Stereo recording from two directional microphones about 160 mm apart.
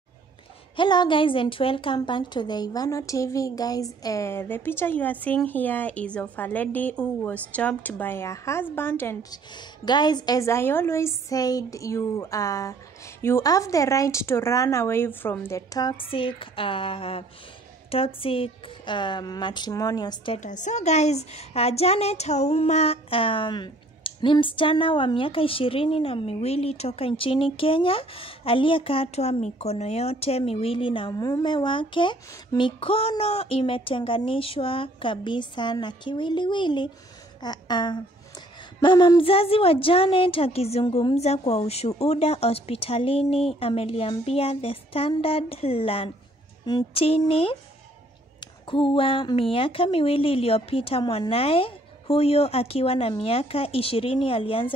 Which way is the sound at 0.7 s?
30° left (ahead or behind).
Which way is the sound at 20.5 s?
50° left (ahead or behind).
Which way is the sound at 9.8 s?
25° left (ahead or behind).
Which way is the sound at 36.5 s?
30° left (ahead or behind).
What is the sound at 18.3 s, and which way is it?
A woman's voice, 35° left (ahead or behind).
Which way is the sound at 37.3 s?
25° left (ahead or behind).